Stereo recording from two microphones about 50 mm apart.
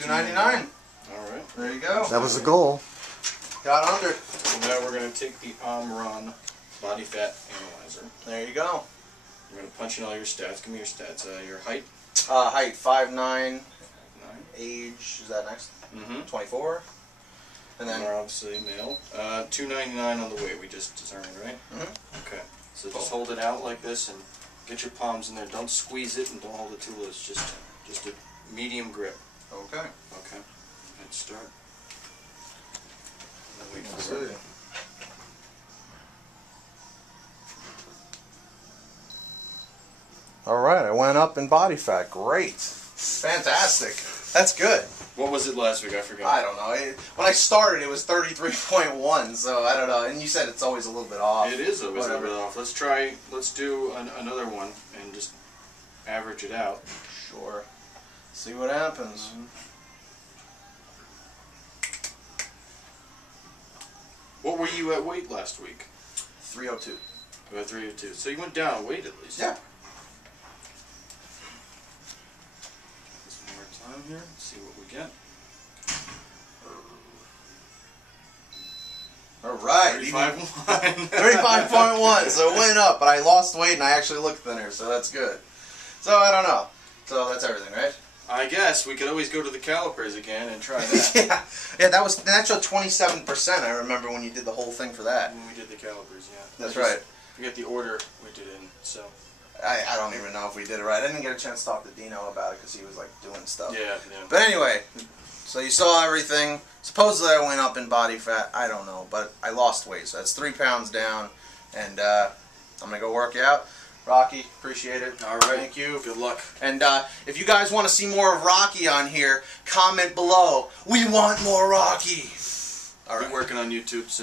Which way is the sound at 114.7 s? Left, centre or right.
Centre.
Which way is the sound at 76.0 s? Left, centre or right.
Centre.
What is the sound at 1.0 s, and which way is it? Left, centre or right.
Music, centre.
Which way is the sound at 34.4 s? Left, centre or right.
Centre.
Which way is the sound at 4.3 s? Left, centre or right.
Centre.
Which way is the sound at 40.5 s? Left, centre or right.
Right.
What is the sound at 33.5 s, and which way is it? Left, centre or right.
Speech, centre.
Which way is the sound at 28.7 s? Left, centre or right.
Centre.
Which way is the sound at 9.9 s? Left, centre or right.
Centre.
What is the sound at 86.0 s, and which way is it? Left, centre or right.
Speech, centre.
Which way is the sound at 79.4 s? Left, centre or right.
Centre.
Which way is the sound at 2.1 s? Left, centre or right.
Right.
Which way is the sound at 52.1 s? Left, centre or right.
Centre.